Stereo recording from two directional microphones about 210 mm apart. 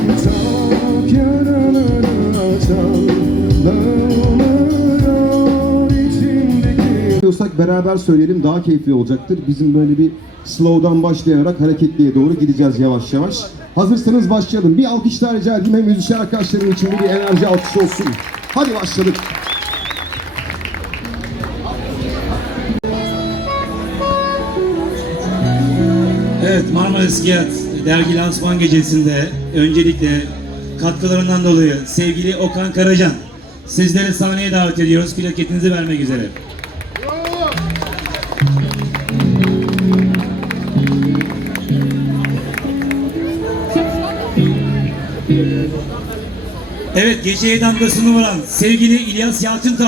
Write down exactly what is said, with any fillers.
Beraber söyleyelim, daha keyifli olacaktır. Bizim böyle bir slow'dan başlayarak hareketliye doğru gideceğiz yavaş yavaş. Hazırsanız başlayalım. Bir alkış daha rica edeyim. Hem müzisyen arkadaşlarım için de bir enerji alkışı olsun. Hadi başladık. Evet, Marmaris Giyat dergi lansman gecesinde öncelikle katkılarından dolayı sevgili Okan Karacan, sizleri sahneye davet ediyoruz plaketinizi vermek üzere. Evet, geceye damgasını vuran sevgili İlyas Yalçın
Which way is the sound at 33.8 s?
50° right (ahead or behind).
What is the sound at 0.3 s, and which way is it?
Music, 40° right (ahead or behind).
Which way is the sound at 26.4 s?
50° right (ahead or behind).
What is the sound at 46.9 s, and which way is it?
A man's voice, 50° right (ahead or behind).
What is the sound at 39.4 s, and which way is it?
Music, 55° left (ahead or behind).